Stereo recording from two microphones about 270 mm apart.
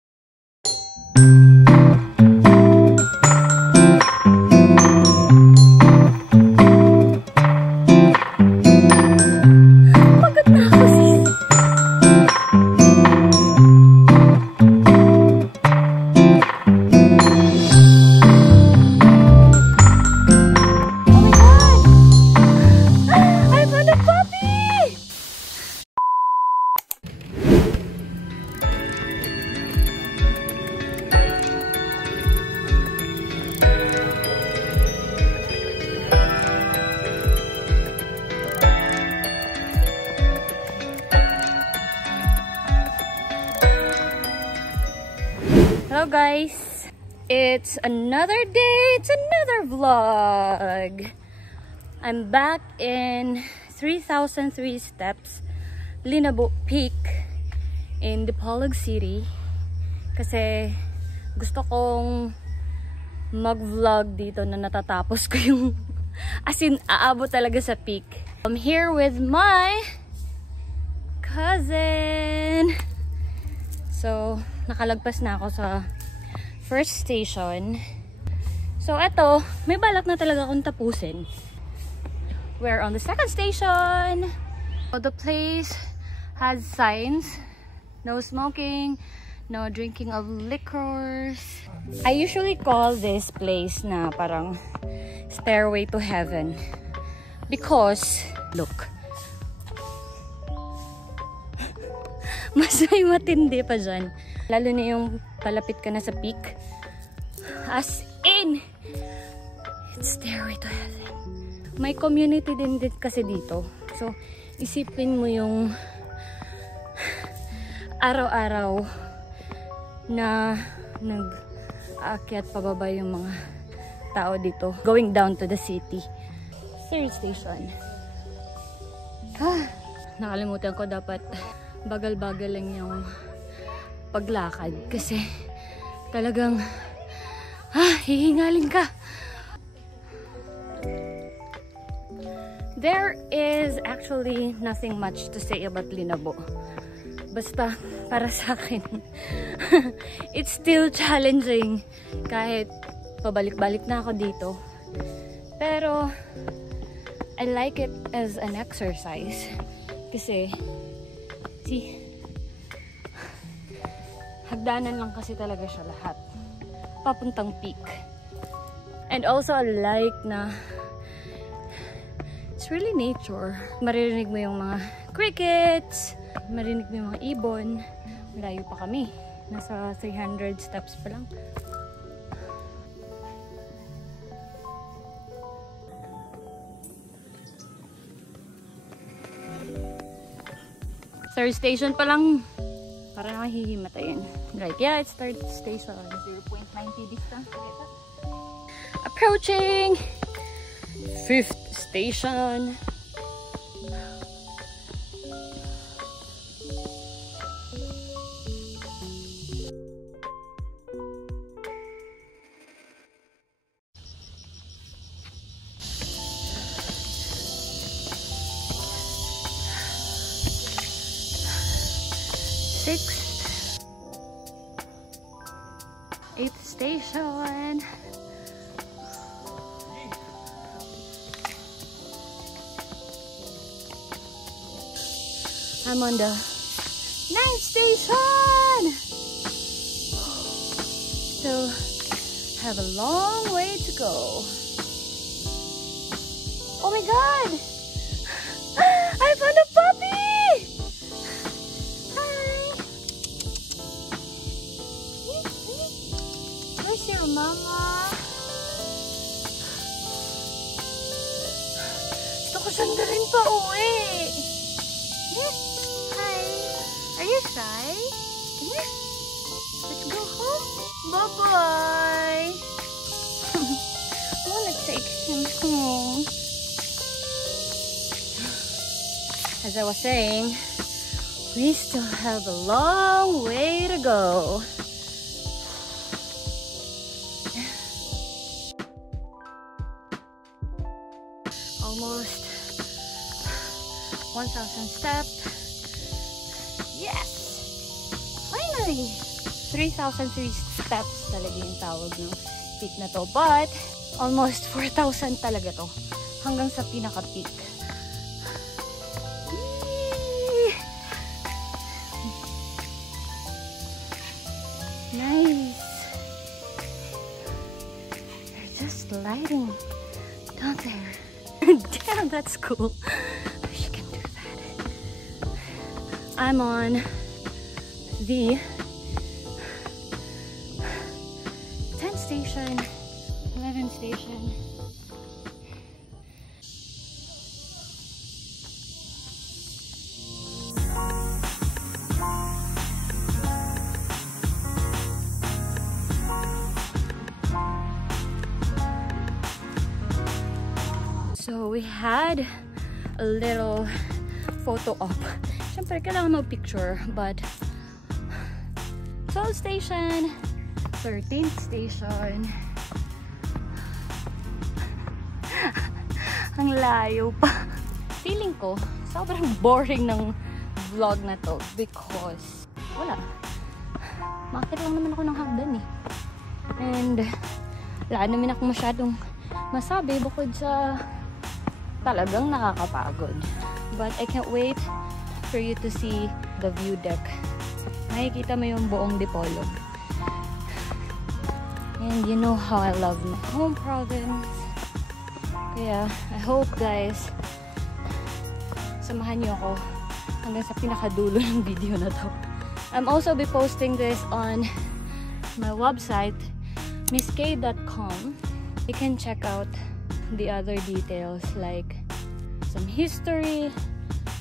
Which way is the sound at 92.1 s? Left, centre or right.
Centre.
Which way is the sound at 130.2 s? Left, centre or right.
Centre.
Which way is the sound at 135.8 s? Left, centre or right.
Centre.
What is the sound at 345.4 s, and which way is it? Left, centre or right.
Music, centre.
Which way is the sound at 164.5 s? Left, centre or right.
Centre.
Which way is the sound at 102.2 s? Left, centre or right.
Centre.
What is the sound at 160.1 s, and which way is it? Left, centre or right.
Speech, left.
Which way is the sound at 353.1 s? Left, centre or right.
Centre.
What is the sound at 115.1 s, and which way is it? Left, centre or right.
Music, centre.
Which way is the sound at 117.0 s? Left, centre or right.
Centre.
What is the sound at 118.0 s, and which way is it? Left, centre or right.
Speech, centre.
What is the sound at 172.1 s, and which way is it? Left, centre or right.
Speech, centre.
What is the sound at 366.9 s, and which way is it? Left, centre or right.
A woman's voice, centre.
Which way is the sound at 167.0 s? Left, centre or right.
Centre.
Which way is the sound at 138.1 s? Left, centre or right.
Centre.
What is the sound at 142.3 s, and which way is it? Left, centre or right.
A woman's voice, centre.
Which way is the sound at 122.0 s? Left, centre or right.
Centre.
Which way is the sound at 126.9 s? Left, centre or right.
Right.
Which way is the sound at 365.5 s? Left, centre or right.
Centre.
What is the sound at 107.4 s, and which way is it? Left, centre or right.
Music, centre.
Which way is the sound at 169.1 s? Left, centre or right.
Centre.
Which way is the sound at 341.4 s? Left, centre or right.
Centre.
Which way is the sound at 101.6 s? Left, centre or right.
Left.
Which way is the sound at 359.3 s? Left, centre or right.
Centre.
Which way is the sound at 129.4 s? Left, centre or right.
Centre.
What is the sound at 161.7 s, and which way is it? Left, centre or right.
Speech, left.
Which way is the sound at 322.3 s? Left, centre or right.
Centre.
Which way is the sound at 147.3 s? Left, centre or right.
Centre.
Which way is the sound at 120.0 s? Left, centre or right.
Centre.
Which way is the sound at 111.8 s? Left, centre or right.
Centre.